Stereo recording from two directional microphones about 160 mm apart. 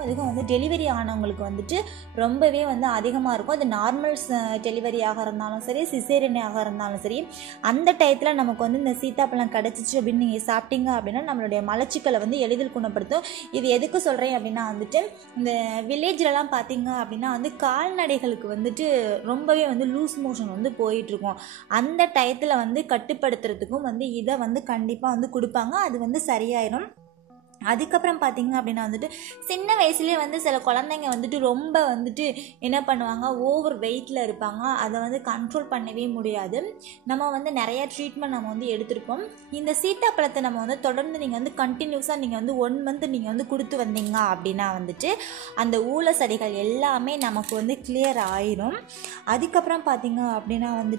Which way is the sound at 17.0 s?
50° right (ahead or behind).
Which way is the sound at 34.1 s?
50° right (ahead or behind).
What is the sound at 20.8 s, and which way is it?
A woman's voice, 50° right (ahead or behind).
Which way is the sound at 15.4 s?
40° right (ahead or behind).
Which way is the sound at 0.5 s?
35° right (ahead or behind).